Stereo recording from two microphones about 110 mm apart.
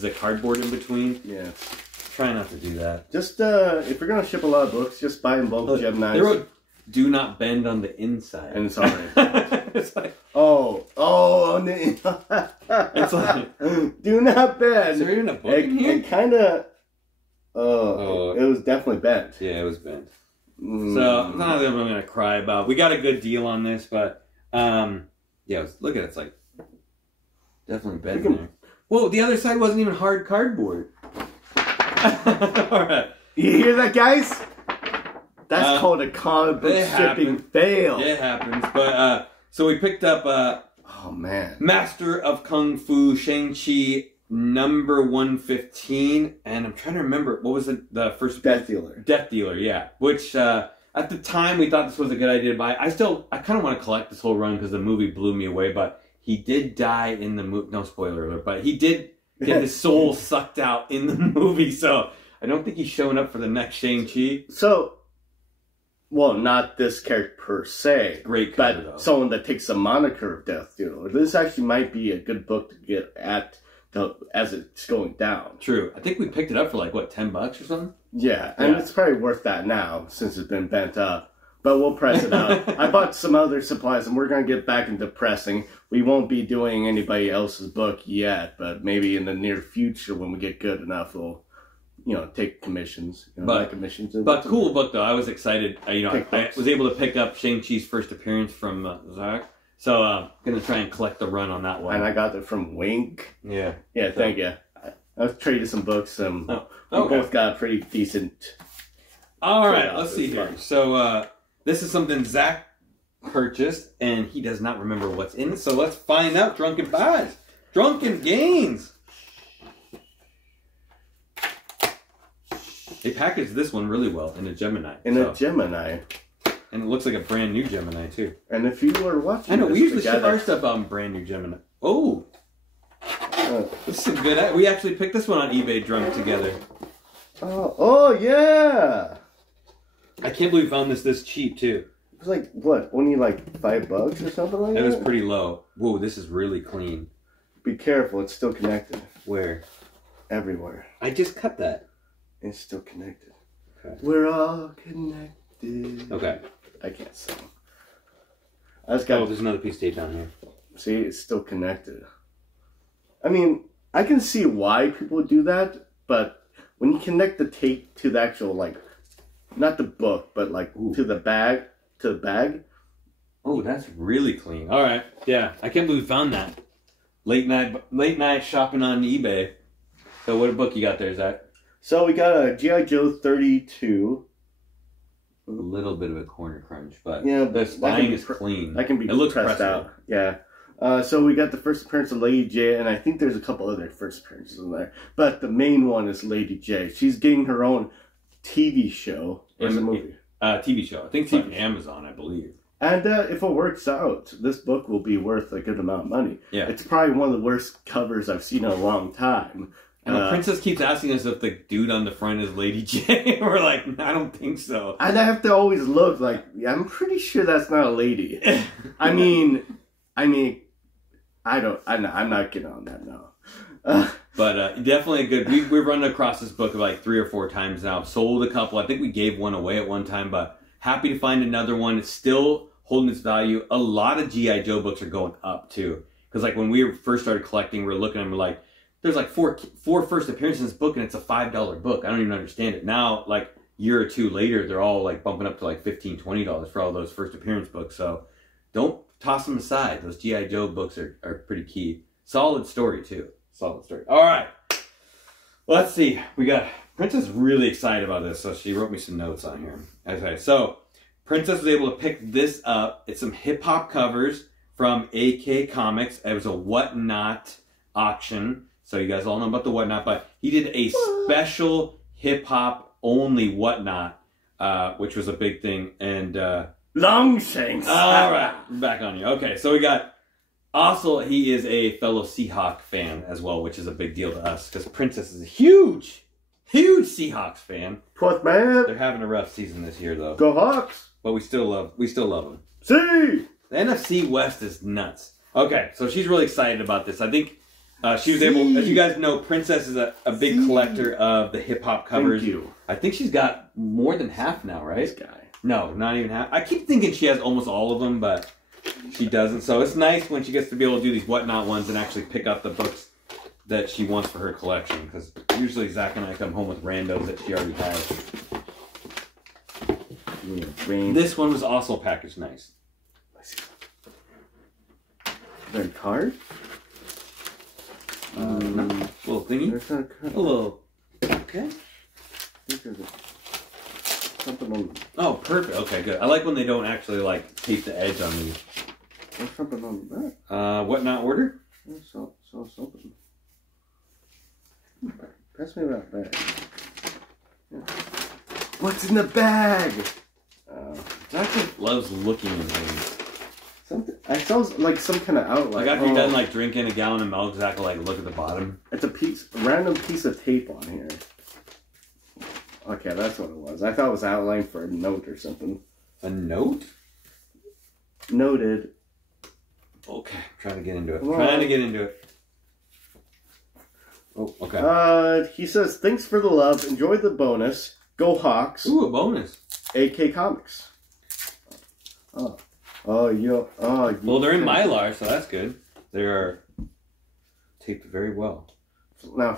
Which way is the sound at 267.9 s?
40° right (ahead or behind).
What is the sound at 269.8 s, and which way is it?
Speech, 60° right (ahead or behind).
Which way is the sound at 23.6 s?
90° right.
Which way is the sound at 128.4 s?
25° left (ahead or behind).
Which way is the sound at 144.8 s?
50° right (ahead or behind).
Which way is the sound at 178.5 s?
40° right (ahead or behind).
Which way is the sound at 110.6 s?
45° right (ahead or behind).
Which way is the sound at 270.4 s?
40° right (ahead or behind).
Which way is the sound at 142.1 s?
15° left (ahead or behind).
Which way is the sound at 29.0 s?
60° right (ahead or behind).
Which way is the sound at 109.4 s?
40° right (ahead or behind).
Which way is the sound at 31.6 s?
40° left (ahead or behind).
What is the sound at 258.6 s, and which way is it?
Speech, 55° right (ahead or behind).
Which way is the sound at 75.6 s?
40° right (ahead or behind).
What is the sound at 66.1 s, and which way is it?
Speech, 20° left (ahead or behind).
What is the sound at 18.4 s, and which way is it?
Speech, 15° left (ahead or behind).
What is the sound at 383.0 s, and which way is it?
Speech, 20° left (ahead or behind).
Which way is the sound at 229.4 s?
35° right (ahead or behind).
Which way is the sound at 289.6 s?
45° right (ahead or behind).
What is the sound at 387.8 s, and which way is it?
Speech, 50° right (ahead or behind).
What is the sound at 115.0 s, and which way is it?
Speech, 40° right (ahead or behind).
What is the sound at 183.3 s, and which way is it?
Speech, 15° left (ahead or behind).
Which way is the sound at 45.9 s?
40° right (ahead or behind).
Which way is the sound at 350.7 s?
20° left (ahead or behind).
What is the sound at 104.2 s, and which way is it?
Speech, 20° left (ahead or behind).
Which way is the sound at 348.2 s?
15° left (ahead or behind).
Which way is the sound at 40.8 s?
25° left (ahead or behind).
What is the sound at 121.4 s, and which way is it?
Typewriter, 65° right (ahead or behind).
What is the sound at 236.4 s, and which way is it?
Speech, 45° right (ahead or behind).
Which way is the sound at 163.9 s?
20° left (ahead or behind).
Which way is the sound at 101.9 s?
20° left (ahead or behind).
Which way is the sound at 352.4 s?
25° left (ahead or behind).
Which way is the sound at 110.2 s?
55° right (ahead or behind).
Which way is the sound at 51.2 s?
35° right (ahead or behind).